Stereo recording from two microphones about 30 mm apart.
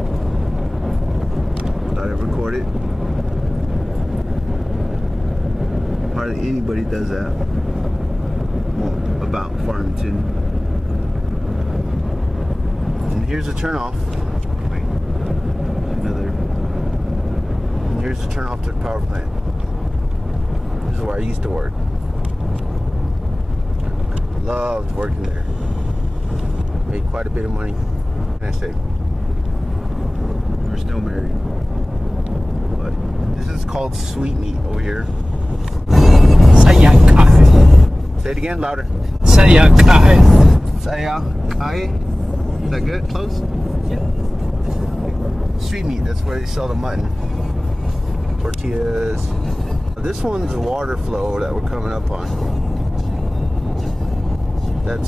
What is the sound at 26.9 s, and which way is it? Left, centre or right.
Speech, right.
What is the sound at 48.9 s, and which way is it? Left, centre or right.
Speech, centre.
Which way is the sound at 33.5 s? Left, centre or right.
Centre.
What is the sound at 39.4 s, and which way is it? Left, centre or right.
Speech, right.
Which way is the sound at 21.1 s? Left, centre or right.
Right.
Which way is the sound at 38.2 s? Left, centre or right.
Centre.